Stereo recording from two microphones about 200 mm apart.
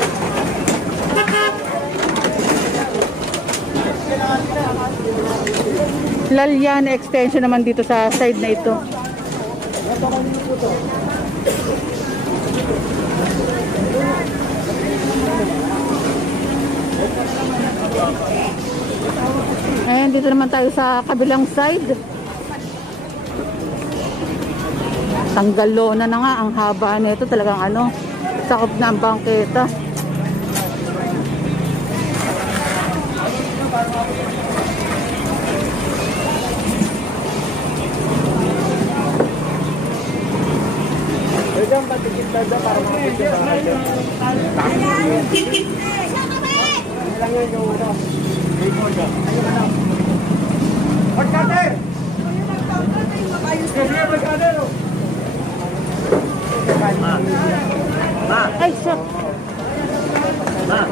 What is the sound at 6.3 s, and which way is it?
A woman's voice, centre (ahead or behind).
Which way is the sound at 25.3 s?
20° left (ahead or behind).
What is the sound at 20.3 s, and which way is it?
A woman's voice, 20° left (ahead or behind).